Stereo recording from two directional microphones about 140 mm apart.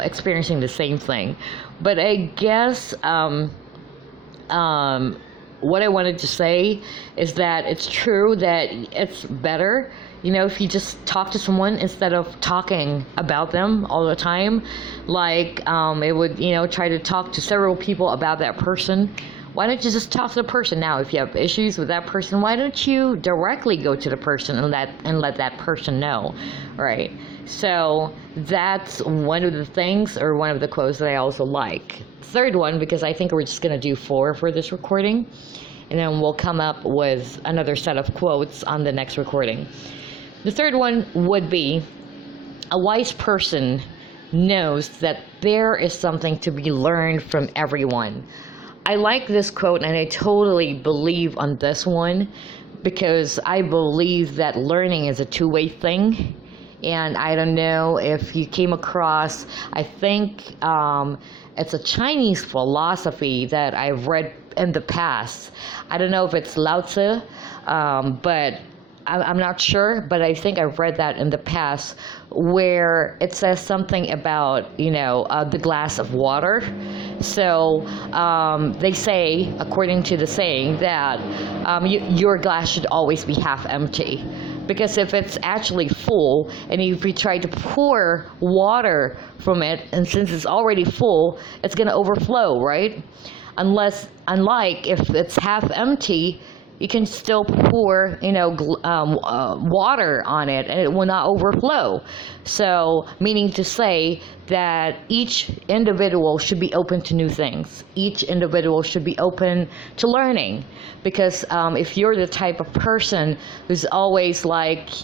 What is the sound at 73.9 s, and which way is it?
A woman's voice, 40° right (ahead or behind).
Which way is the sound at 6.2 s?
50° right (ahead or behind).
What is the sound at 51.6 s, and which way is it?
Speech, 35° right (ahead or behind).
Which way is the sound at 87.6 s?
55° right (ahead or behind).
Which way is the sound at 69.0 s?
50° right (ahead or behind).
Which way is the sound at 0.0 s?
35° right (ahead or behind).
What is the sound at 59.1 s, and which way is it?
Speech, 20° right (ahead or behind).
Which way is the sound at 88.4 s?
35° right (ahead or behind).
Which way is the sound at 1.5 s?
40° right (ahead or behind).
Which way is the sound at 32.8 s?
35° right (ahead or behind).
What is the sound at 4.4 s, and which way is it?
A man's voice, 40° right (ahead or behind).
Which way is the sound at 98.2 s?
25° right (ahead or behind).